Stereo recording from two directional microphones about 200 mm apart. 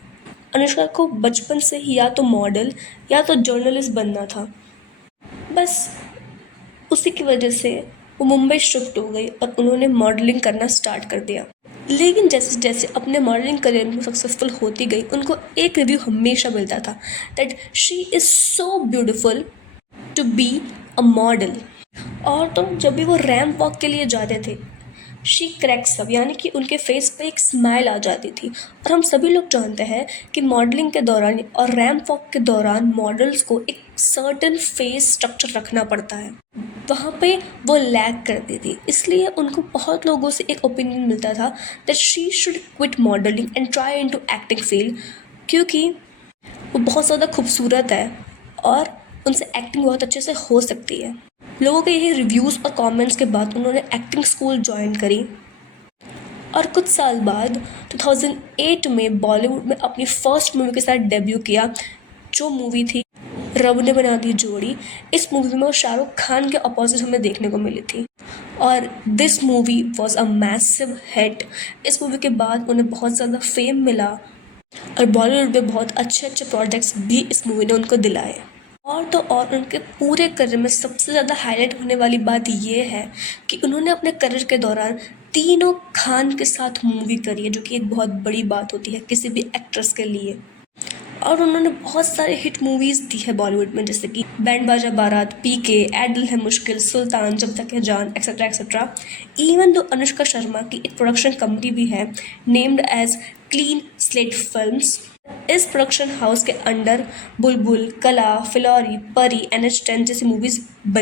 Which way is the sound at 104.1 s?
45° left (ahead or behind).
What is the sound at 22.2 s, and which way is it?
Speech, 35° left (ahead or behind).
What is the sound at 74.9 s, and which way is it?
A woman's voice, 30° left (ahead or behind).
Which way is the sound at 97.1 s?
45° left (ahead or behind).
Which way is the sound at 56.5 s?
30° left (ahead or behind).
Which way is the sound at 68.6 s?
35° left (ahead or behind).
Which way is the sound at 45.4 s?
40° left (ahead or behind).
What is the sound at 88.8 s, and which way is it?
A woman's voice, 35° left (ahead or behind).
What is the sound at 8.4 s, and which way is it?
A woman's voice, 35° left (ahead or behind).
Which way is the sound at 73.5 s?
50° left (ahead or behind).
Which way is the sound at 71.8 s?
45° left (ahead or behind).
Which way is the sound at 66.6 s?
45° left (ahead or behind).